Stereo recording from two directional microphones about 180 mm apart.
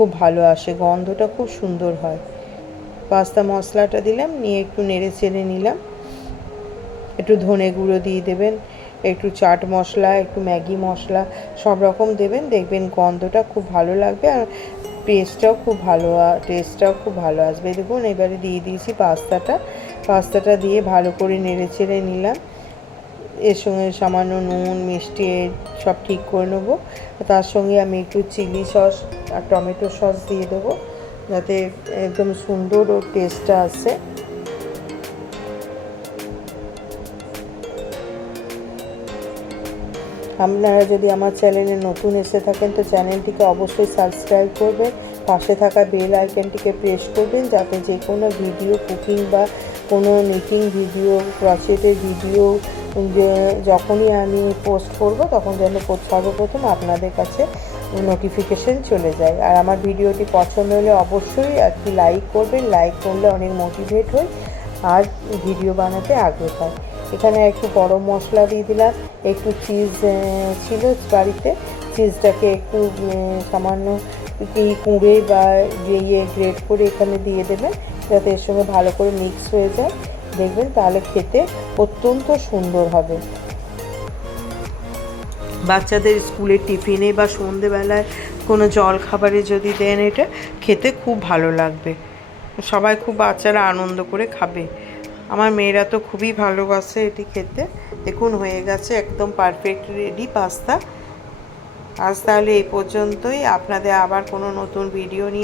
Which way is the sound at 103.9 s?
5° left (ahead or behind).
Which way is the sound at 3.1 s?
5° left (ahead or behind).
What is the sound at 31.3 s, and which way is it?
Speech, 15° left (ahead or behind).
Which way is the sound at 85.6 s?
5° left (ahead or behind).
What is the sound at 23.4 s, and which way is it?
Speech, 5° left (ahead or behind).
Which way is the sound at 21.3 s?
10° left (ahead or behind).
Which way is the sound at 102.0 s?
20° left (ahead or behind).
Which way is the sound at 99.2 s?
Centre (ahead or behind).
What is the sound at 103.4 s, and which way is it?
Speech, 20° left (ahead or behind).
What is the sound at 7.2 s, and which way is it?
Wind chime, 5° left (ahead or behind).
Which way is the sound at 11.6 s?
5° left (ahead or behind).